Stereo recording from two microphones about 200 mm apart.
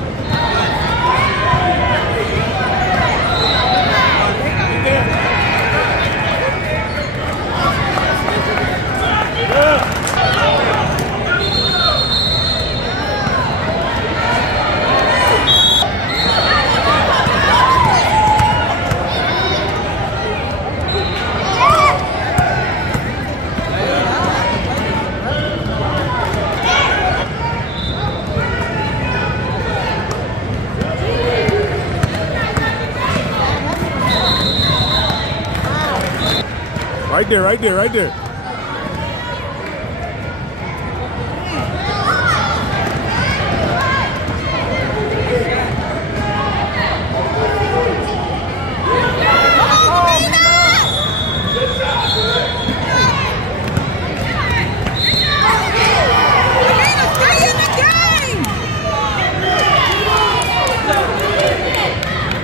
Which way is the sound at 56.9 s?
45° left (ahead or behind).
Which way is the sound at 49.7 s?
35° left (ahead or behind).